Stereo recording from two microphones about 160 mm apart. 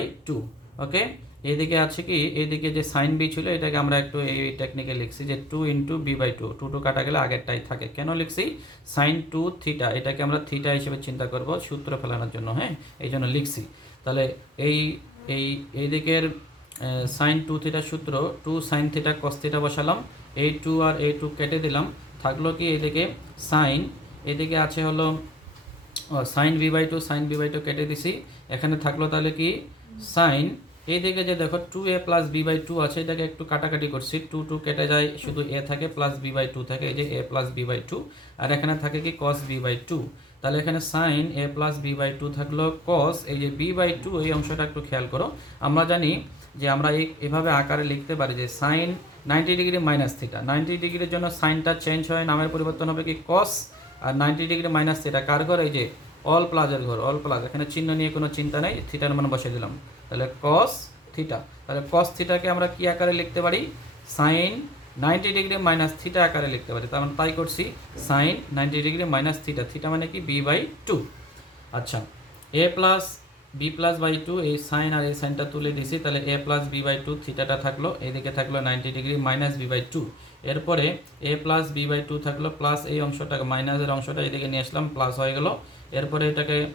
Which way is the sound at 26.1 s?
25° left (ahead or behind).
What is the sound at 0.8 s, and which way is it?
Speech, 25° left (ahead or behind).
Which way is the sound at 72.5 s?
30° left (ahead or behind).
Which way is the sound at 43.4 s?
25° left (ahead or behind).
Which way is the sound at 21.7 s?
30° left (ahead or behind).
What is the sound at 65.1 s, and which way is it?
Speech, 25° left (ahead or behind).